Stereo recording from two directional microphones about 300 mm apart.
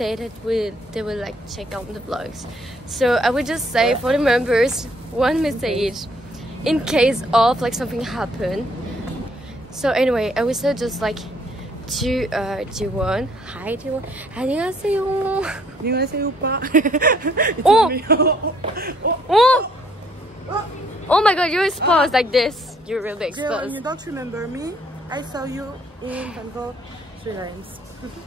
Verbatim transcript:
Say that we they will like check out the vlogs, so I would just say for the members one message in case of like something happen. So anyway, I would say just like to uh Jiwon. Hi Jiwon. 안녕하세요. 안녕하세요 오빠. Oh. Oh. Oh my god, you're exposed like this. You're really exposed. Jiwon, you don't remember me? I saw you in Van Gogh freelance.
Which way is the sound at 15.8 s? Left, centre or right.
Right.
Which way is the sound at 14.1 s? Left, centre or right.
Centre.